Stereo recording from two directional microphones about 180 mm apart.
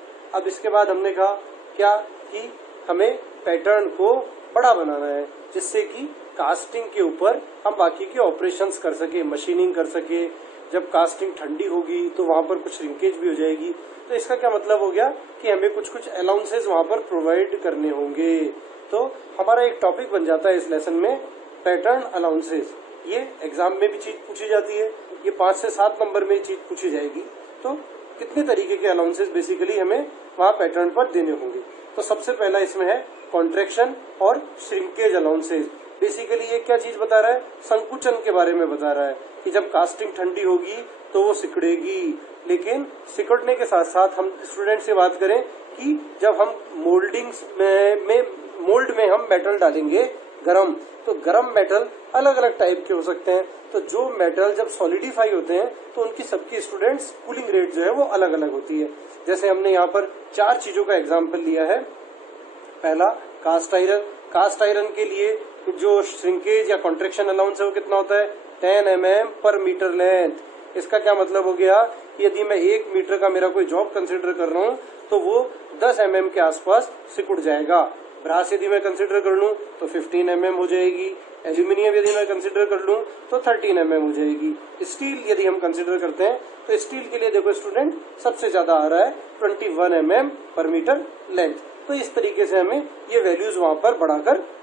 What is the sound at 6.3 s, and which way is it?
A man's voice, 10° right (ahead or behind).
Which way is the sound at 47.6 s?
10° right (ahead or behind).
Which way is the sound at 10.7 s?
5° right (ahead or behind).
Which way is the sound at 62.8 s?
15° right (ahead or behind).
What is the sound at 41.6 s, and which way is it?
Speech, 10° right (ahead or behind).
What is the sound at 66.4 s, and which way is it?
A man's voice, 5° right (ahead or behind).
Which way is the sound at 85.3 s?
20° right (ahead or behind).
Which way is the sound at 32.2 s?
10° right (ahead or behind).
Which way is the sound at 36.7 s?
15° right (ahead or behind).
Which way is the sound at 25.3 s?
10° right (ahead or behind).